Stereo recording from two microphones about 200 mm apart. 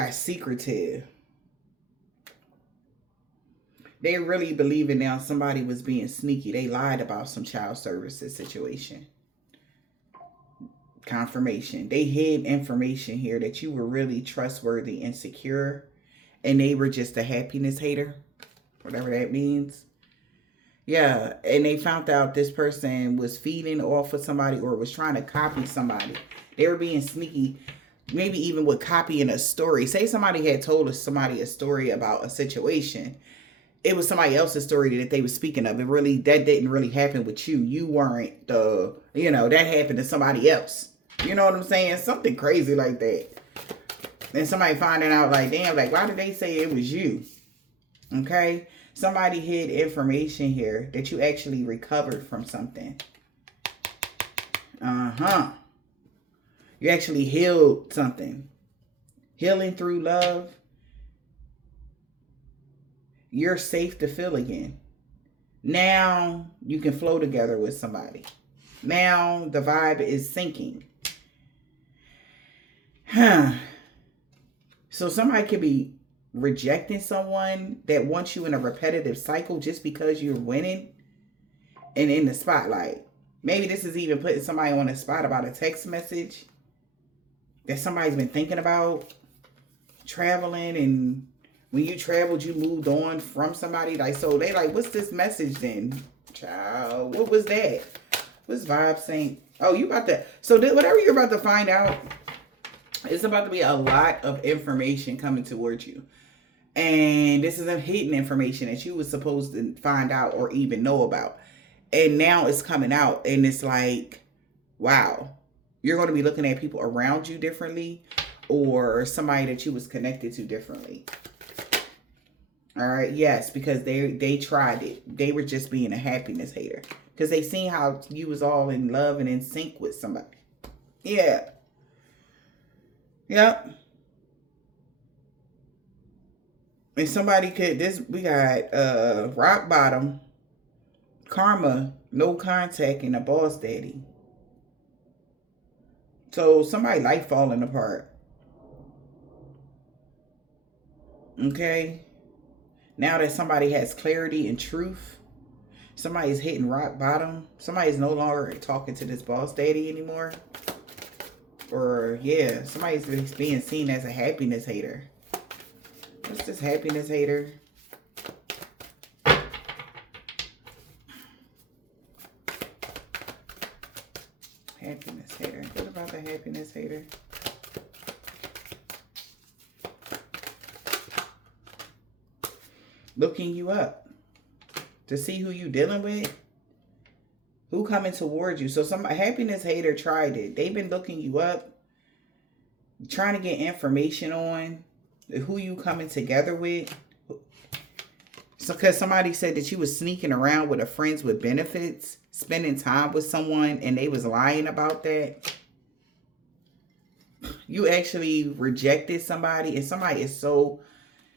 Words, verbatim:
are secretive. They really believing now somebody was being sneaky. They lied about some child services situation. Confirmation. They hid information here that you were really trustworthy and secure. And they were just a happiness hater. Whatever that means. Yeah. And they found out this person was feeding off of somebody or was trying to copy somebody. They were being sneaky. Maybe even with copying a story. Say somebody had told us somebody a story about a situation. It was somebody else's story that they were speaking of. It really, that didn't really happen with you. You weren't the, you know, that happened to somebody else. You know what I'm saying? Something crazy like that. And somebody finding out like, damn, like, why did they say it was you? Okay? Somebody hid information here that you actually recovered from something. Uh-huh. You actually healed something. Healing through love. You're safe to feel again. Now you can flow together with somebody. Now the vibe is sinking. Huh. So somebody could be rejecting someone that wants you in a repetitive cycle just because you're winning and in the spotlight. Maybe this is even putting somebody on the spot about a text message that somebody's been thinking about. Traveling, and when you traveled, you moved on from somebody. Like, so they like, what's this message then? Child, what was that? What's vibe saying? Oh, you about to, so th- whatever you're about to find out, it's about to be a lot of information coming towards you. And this is a hidden information that you were supposed to find out or even know about. And now it's coming out, and it's like, wow, you're going to be looking at people around you differently, or somebody that you was connected to differently. All right. Yes, because they they tried it. They were just being a happiness hater because they seen how you was all in love and in sync with somebody. Yeah. Yep. And somebody could, this, we got uh, rock bottom, karma, no contact, and a boss daddy. So somebody life falling apart. Okay. Now that somebody has clarity and truth, somebody's hitting rock bottom. Somebody's no longer talking to this boss daddy anymore. Or, yeah, somebody's being seen as a happiness hater. What's this happiness hater? Happiness hater. What about the happiness hater? Looking you up to see who you dealing with, who coming towards you. So some happiness hater tried it. They've been looking you up, trying to get information on who you coming together with. So because somebody said that you was sneaking around with a friends with benefits, spending time with someone, and they was lying about that. You actually rejected somebody, and somebody is so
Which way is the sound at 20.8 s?
45° right (ahead or behind).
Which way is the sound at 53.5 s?
35° right (ahead or behind).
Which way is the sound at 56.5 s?
45° right (ahead or behind).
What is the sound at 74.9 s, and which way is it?
Speech, 55° right (ahead or behind).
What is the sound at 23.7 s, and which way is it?
Speech, 50° right (ahead or behind).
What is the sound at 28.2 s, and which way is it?
Speech, 45° right (ahead or behind).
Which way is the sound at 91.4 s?
65° right (ahead or behind).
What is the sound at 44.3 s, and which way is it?
Speech, 50° right (ahead or behind).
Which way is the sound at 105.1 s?
65° right (ahead or behind).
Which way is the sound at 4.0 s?
55° right (ahead or behind).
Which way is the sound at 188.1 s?
55° right (ahead or behind).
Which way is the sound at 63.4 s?
50° right (ahead or behind).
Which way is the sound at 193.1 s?
50° right (ahead or behind).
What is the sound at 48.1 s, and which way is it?
Speech, 55° right (ahead or behind).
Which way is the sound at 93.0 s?
60° right (ahead or behind).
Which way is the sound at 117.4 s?
60° right (ahead or behind).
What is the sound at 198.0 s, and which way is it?
Speech, 45° right (ahead or behind).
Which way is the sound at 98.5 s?
70° right (ahead or behind).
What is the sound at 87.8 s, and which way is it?
Speech, 55° right (ahead or behind).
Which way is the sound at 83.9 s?
55° right (ahead or behind).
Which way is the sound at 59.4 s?
50° right (ahead or behind).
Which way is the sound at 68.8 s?
55° right (ahead or behind).